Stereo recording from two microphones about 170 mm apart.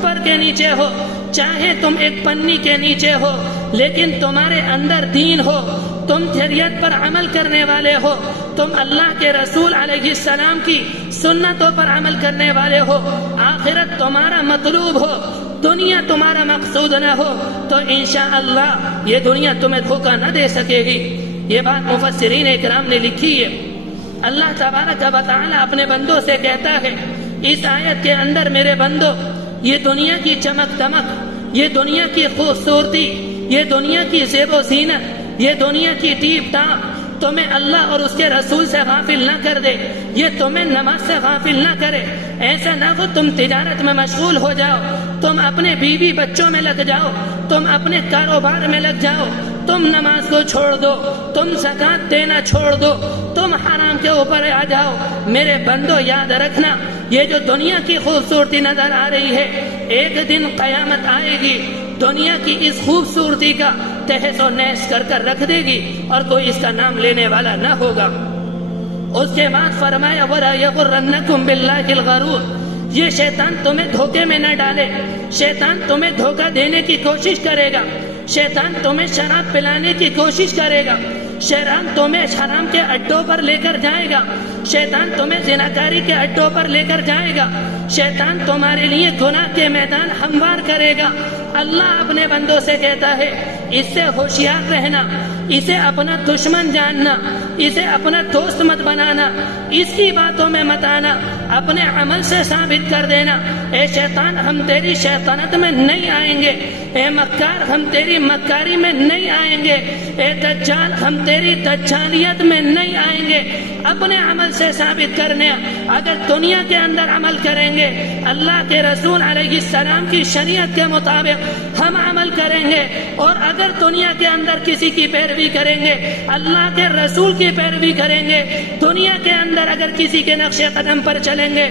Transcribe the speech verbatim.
पर के नीचे हो, चाहे तुम एक पन्नी के नीचे हो, लेकिन तुम्हारे अंदर दीन हो, तुम शरीयत पर अमल करने वाले हो, तुम अल्लाह के रसूल अलैहिस्सलाम की सुन्नतों पर अमल करने वाले हो, आखिरत तुम्हारा मतलूब हो, दुनिया तुम्हारा मकसूद न हो, तो इंशाअल्लाह ये दुनिया तुम्हें धोखा न दे सकेगी। ये बात मुफस्सिरीन इकराम ने लिखी है। अल्लाह तबारक व तआला अपने बंदों से कहता है इस आयत के अंदर, मेरे बंदो, ये दुनिया की चमक दमक, ये दुनिया की खूबसूरती, ये दुनिया की ज़ेबो ज़ीनत, ये दुनिया की टीप टाप तुम्हें अल्लाह और उसके रसूल से गाफिल न कर दे, ये तुम्हें नमाज से गाफिल न करे। ऐसा ना हो तुम तिजारत में मशगूल हो जाओ, तुम अपने बीवी बच्चों में लग जाओ, तुम अपने कारोबार में लग जाओ, तुम नमाज को छोड़ दो, तुम ज़कात देना छोड़ दो, तुम हराम के ऊपर आ जाओ। मेरे बंदो, याद रखना, ये जो दुनिया की खूबसूरती नजर आ रही है, एक दिन क़यामत आएगी, दुनिया की इस खूबसूरती का तहस और नहस कर कर रख देगी और कोई इसका नाम लेने वाला न होगा। उसके बाद फरमाया वला यग़ुर्रन्नकुम बिल्लाहिल गरूर, ये शैतान तुम्हें धोखे में न डाले, शैतान तुम्हें धोखा देने की कोशिश करेगा, शैतान तुम्हें शराब पिलाने की कोशिश करेगा, शैतान तुम्हें हराम के अड्डों पर लेकर जाएगा, शैतान तुम्हें ज़िनाकारी के अड्डों पर लेकर जाएगा, शैतान तुम्हारे लिए गुनाह के मैदान हमवार करेगा। अल्लाह अपने बंदों से कहता है इससे होशियार रहना, इसे अपना दुश्मन जानना, इसे अपना दोस्त मत बनाना, इसकी बातों में मत आना, अपने अमल से साबित कर देना, ए शैतान हम तेरी शैतानत में नहीं आएंगे, ए मक्कार हम तेरी मक्कारी में नहीं आएंगे, ए दज्जाल हम तेरी दज्जालियत में नहीं आएंगे। अपने अमल से साबित करने, अगर दुनिया के अंदर अमल करेंगे, अल्लाह के रसूल अलैहिस्सलाम की शरीयत के मुताबिक हम अमल करेंगे, और अगर दुनिया के अंदर किसी की पैरवी करेंगे, अल्लाह के रसूल की पैरवी करेंगे, दुनिया के अंदर अगर किसी के नक्शे कदम पर चलेंगे,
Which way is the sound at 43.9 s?
35° right (ahead or behind).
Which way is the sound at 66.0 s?
35° right (ahead or behind).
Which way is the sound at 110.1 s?
35° right (ahead or behind).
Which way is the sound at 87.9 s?
35° right (ahead or behind).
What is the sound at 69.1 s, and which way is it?
Speech, 35° right (ahead or behind).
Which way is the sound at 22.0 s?
40° right (ahead or behind).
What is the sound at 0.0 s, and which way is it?
Music, 35° right (ahead or behind).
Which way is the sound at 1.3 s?
40° right (ahead or behind).